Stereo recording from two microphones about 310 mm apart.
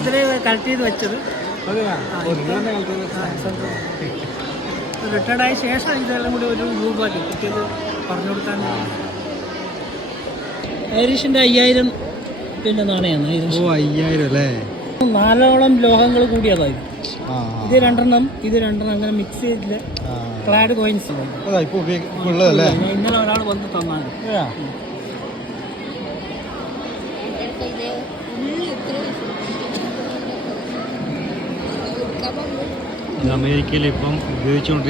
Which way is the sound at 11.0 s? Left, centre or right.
Centre.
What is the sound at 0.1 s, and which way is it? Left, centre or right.
Speech, centre.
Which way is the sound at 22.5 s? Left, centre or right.
Centre.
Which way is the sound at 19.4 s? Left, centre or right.
Centre.